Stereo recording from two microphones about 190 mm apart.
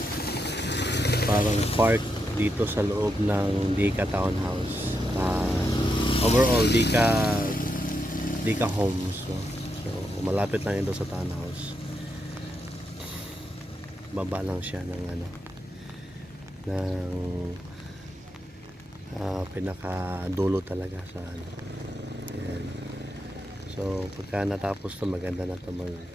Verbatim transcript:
parang park dito sa loob ng Dika Townhouse. Uh, overall, Dika Dika Homes. No? So, malapit lang ito sa townhouse. Baba lang siya ng ano ng uh, pinakadulo talaga sa ano. Ayan. So, pagka natapos to, maganda na to mag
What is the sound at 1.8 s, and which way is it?
Speech, 15° right (ahead or behind).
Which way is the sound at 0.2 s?
60° left (ahead or behind).